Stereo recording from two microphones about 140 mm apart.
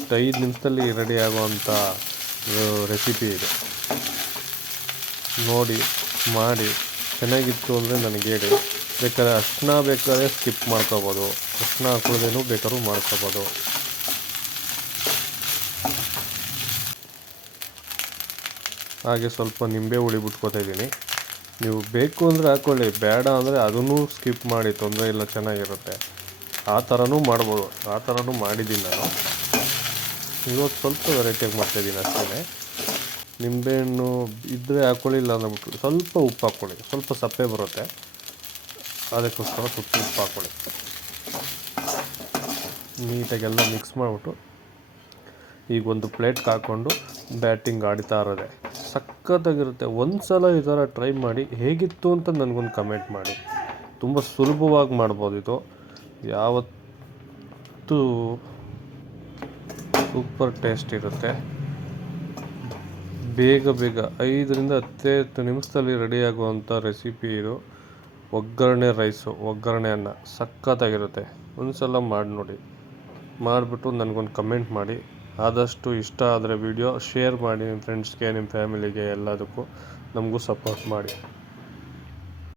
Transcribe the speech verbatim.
ಐದು ನಿಮಿಷದಲ್ಲಿ ರೆಡಿ ಆಗುವಂಥ ರೆಸಿಪಿ ಇದೆ. ನೋಡಿ ಮಾಡಿ ಚೆನ್ನಾಗಿತ್ತು ಅಂದರೆ ನನಗೆ ಹೇಳಿ. ಬೇಕಾದ್ರೆ ಅರ್ಶಿನ ಬೇಕಾದ್ರೆ ಸ್ಕಿಪ್ ಮಾಡ್ಕೋಬೋದು, ಅರ್ಶಿನ ಹಾಕೋದೇನು ಬೇಕಾದ್ರೂ ಮಾಡ್ಕೋಬೋದು. ಹಾಗೆ ಸ್ವಲ್ಪ ನಿಂಬೆ ಹುಳಿ ಬಿಟ್ಕೋತಾ ಇದ್ದೀನಿ. ನೀವು ಬೇಕು ಅಂದರೆ ಹಾಕ್ಕೊಳ್ಳಿ, ಬೇಡ ಅಂದರೆ ಅದನ್ನು ಸ್ಕಿಪ್ ಮಾಡಿ, ತೊಂದರೆ ಇಲ್ಲ, ಚೆನ್ನಾಗಿರುತ್ತೆ. ಆ ಥರನೂ ಮಾಡ್ಬೋದು, ಆ ಥರನೂ ಮಾಡಿದ್ದೀನಿ ನಾನು. ಇವತ್ತು ಸ್ವಲ್ಪ ವೆರೈಟಿಯಾಗಿ ಮಾಡ್ತಾಯಿದ್ದೀನಿ ಅಷ್ಟೇ. ನಿಂಬೆಹಣ್ಣು ಇದ್ದರೆ ಹಾಕ್ಕೊಳ್ಳಿ, ಇಲ್ಲ ಅಂದ್ಬಿಟ್ಟು ಸ್ವಲ್ಪ ಉಪ್ಪು ಹಾಕ್ಕೊಳ್ಳಿ, ಸ್ವಲ್ಪ ಸಪ್ಪೆ ಬರುತ್ತೆ, ಅದಕ್ಕೋಸ್ಕರ ಸ್ವಲ್ಪ ಉಪ್ಪು ಹಾಕ್ಕೊಳ್ಳಿ. ನೀಟಾಗೆಲ್ಲ ಮಿಕ್ಸ್ ಮಾಡಿಬಿಟ್ಟು ಈಗ ಒಂದು ಪ್ಲೇಟ್ಗೆ ಹಾಕ್ಕೊಂಡು ಬ್ಯಾಟಿಂಗ್ ಆಡ್ತಾ ಇರೋದೆ ಸಖತ್ತಾಗಿರುತ್ತೆ. ಒಂದು ಸಲ ಈ ಥರ ಟ್ರೈ ಮಾಡಿ, ಹೇಗಿತ್ತು ಅಂತ ನನಗೊಂದು ಕಮೆಂಟ್ ಮಾಡಿ. ತುಂಬ ಸುಲಭವಾಗಿ ಮಾಡ್ಬೋದು ಇದು, ಯಾವತ್ತೂ ಸೂಪರ್ ಟೇಸ್ಟ್ ಇರುತ್ತೆ. ಬೇಗ ಬೇಗ ಐದರಿಂದ ಹತ್ತೈದು ನಿಮಿಷದಲ್ಲಿ ರೆಡಿಯಾಗುವಂಥ ರೆಸಿಪಿ ಇದು. ಒಗ್ಗರಣೆ ರೈಸು, ಒಗ್ಗರಣೆ ಅನ್ನ ಸಖತ್ತಾಗಿರುತ್ತೆ. ಒಂದು ಸಲ ಮಾಡಿ ನೋಡಿ, ಮಾಡಿಬಿಟ್ಟು ನನಗೊಂದು ಕಮೆಂಟ್ ಮಾಡಿ. ಆದಷ್ಟು ಇಷ್ಟ ಆದರೆ ವಿಡಿಯೋ ಶೇರ್ ಮಾಡಿ ನಿಮ್ಮ ಫ್ರೆಂಡ್ಸ್ಗೆ, ನಿಮ್ಮ ಫ್ಯಾಮಿಲಿಗೆ, ಎಲ್ಲದಕ್ಕೂ ನಮಗೂ ಸಪೋರ್ಟ್ ಮಾಡಿ.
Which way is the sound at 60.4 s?
25° right (ahead or behind).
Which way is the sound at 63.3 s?
25° right (ahead or behind).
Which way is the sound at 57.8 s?
25° right (ahead or behind).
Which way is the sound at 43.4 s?
20° right (ahead or behind).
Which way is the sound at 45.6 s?
25° right (ahead or behind).